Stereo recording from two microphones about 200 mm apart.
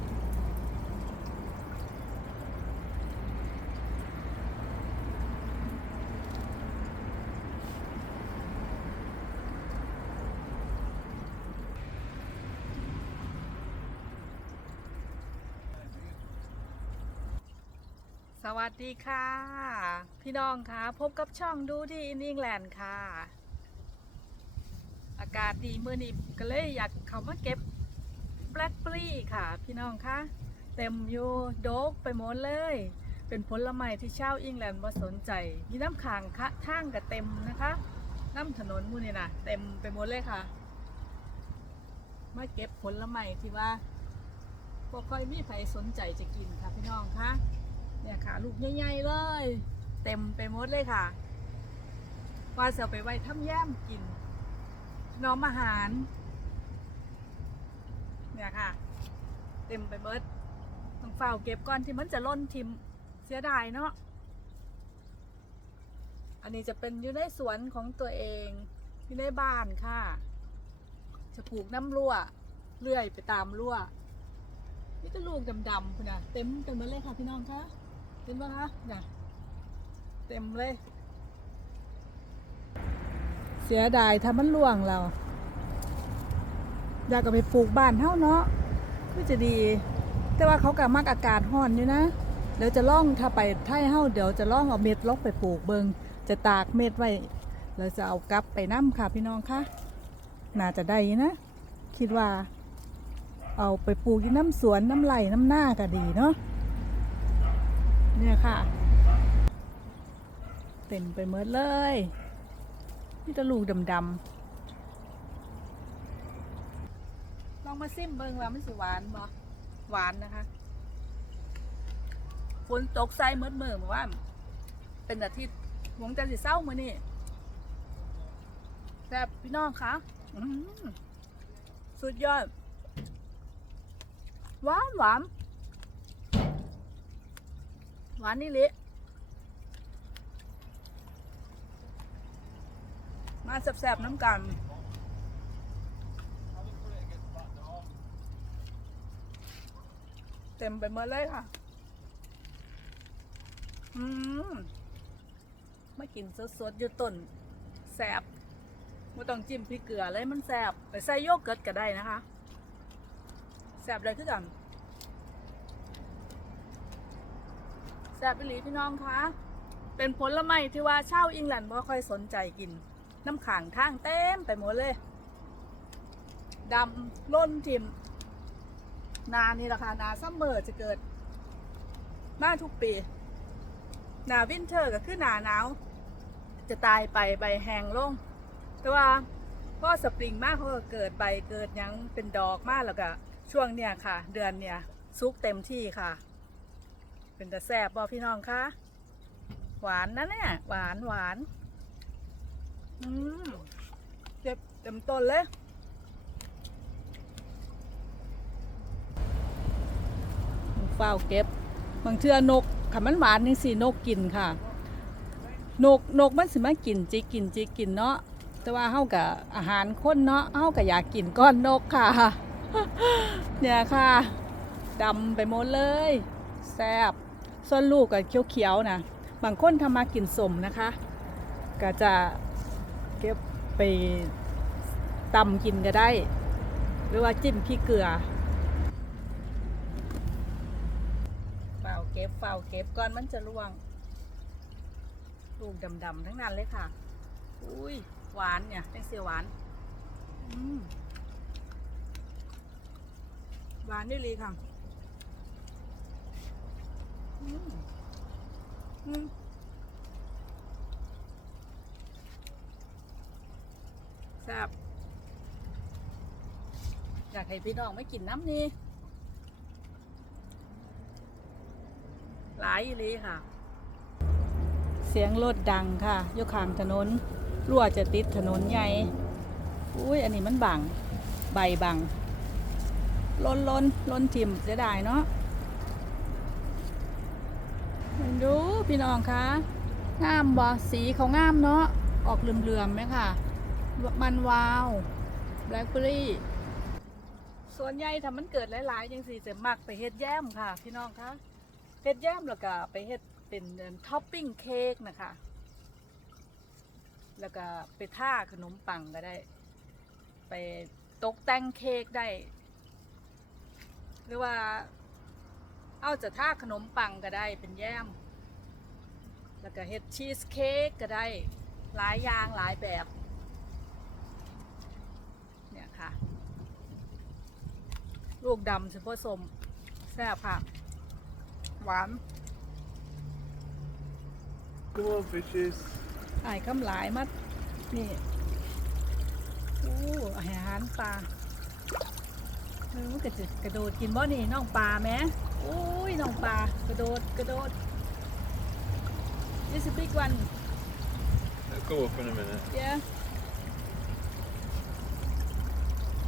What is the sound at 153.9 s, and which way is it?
Speech, 10° left (ahead or behind).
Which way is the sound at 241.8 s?
15° left (ahead or behind).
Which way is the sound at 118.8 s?
10° left (ahead or behind).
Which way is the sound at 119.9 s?
15° left (ahead or behind).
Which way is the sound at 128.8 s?
5° left (ahead or behind).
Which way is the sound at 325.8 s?
5° left (ahead or behind).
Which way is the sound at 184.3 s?
15° left (ahead or behind).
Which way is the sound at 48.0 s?
15° left (ahead or behind).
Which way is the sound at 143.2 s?
10° left (ahead or behind).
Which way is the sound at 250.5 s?
5° left (ahead or behind).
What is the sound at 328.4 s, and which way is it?
Speech, 10° left (ahead or behind).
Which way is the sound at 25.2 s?
5° left (ahead or behind).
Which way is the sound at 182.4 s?
15° left (ahead or behind).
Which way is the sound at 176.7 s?
15° left (ahead or behind).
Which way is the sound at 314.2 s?
Centre (ahead or behind).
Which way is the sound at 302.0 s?
10° left (ahead or behind).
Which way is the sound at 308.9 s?
5° left (ahead or behind).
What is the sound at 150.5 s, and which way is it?
Speech, 15° left (ahead or behind).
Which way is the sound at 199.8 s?
10° left (ahead or behind).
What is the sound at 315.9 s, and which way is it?
Speech, centre (ahead or behind).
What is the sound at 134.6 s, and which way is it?
Speech, 15° left (ahead or behind).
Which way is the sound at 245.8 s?
15° left (ahead or behind).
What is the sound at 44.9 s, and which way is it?
Speech, 15° left (ahead or behind).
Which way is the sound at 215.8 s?
Centre (ahead or behind).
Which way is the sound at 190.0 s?
10° left (ahead or behind).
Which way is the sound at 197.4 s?
10° left (ahead or behind).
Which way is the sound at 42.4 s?
15° left (ahead or behind).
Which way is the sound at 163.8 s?
10° left (ahead or behind).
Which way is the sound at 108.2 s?
10° right (ahead or behind).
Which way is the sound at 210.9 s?
5° right (ahead or behind).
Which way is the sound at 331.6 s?
10° left (ahead or behind).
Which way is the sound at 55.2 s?
10° left (ahead or behind).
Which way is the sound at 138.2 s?
10° left (ahead or behind).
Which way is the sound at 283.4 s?
Centre (ahead or behind).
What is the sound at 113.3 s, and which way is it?
Speech, 10° right (ahead or behind).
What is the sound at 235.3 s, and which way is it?
Speech, 10° right (ahead or behind).